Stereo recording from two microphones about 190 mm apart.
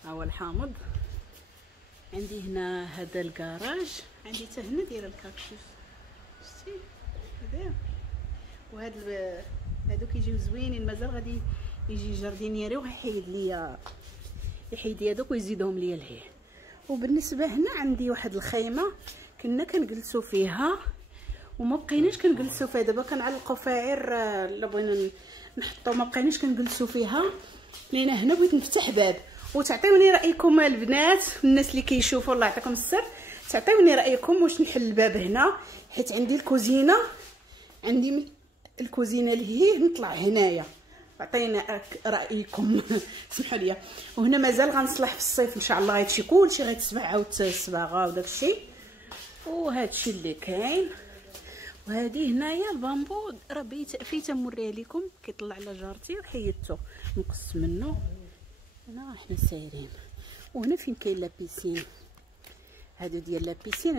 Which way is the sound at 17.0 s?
20° right (ahead or behind).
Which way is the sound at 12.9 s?
15° right (ahead or behind).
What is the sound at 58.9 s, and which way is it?
Speech, 20° right (ahead or behind).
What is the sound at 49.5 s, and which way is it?
Speech, 5° right (ahead or behind).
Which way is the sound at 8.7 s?
Centre (ahead or behind).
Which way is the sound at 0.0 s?
10° right (ahead or behind).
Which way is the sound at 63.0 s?
15° right (ahead or behind).